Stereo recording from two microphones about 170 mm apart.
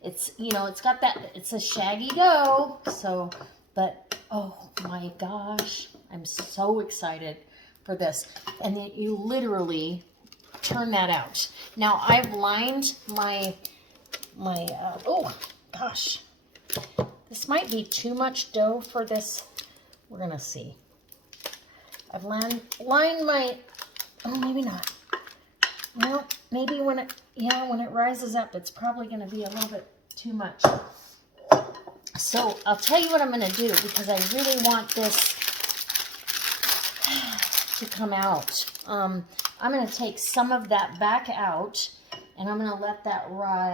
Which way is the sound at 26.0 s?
25° right (ahead or behind).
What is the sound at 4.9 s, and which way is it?
Speech, 25° right (ahead or behind).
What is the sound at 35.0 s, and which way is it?
Speech, 25° right (ahead or behind).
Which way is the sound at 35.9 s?
Centre (ahead or behind).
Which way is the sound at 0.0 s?
25° right (ahead or behind).